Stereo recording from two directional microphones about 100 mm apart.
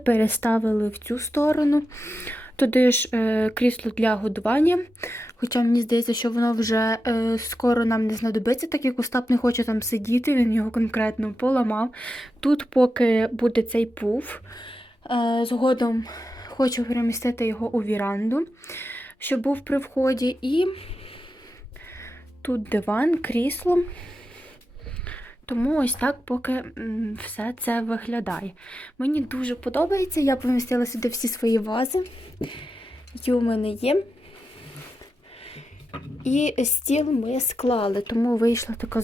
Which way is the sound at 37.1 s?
75° left (ahead or behind).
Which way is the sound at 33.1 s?
65° left (ahead or behind).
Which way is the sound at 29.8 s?
30° left (ahead or behind).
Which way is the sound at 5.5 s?
40° left (ahead or behind).